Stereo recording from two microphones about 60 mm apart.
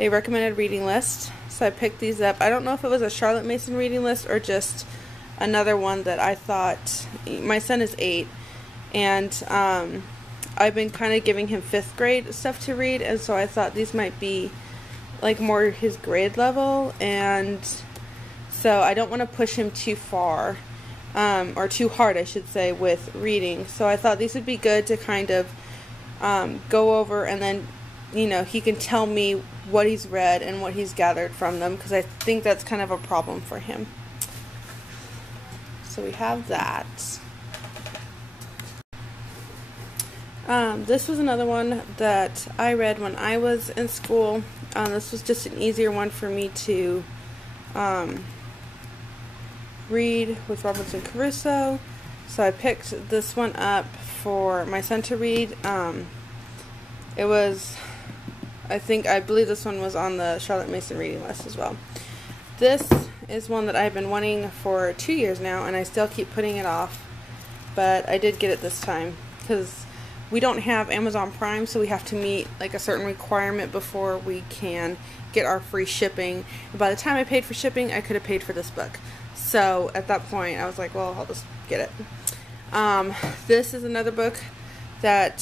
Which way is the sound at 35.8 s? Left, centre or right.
Centre.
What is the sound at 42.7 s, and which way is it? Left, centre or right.
Speech, centre.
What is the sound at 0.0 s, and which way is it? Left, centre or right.
A woman's voice, centre.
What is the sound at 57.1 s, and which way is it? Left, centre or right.
Speech, centre.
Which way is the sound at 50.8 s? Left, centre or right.
Centre.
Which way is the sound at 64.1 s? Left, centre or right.
Centre.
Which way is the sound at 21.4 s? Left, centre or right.
Centre.